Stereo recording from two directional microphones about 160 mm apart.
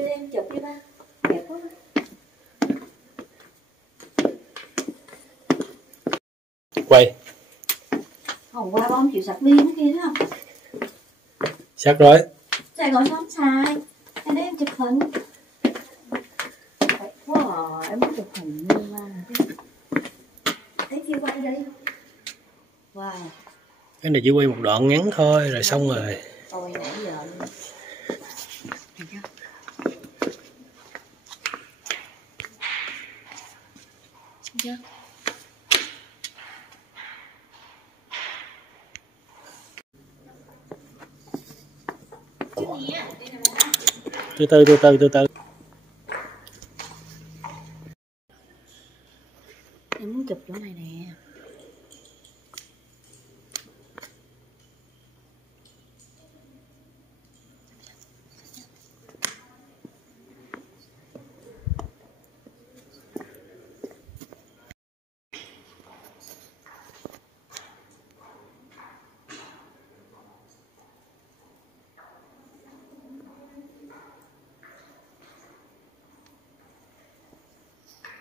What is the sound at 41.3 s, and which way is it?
Writing, 5° right (ahead or behind).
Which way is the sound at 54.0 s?
Centre (ahead or behind).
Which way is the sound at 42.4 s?
5° right (ahead or behind).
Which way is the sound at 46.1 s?
90° left.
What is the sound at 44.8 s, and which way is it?
Speech, centre (ahead or behind).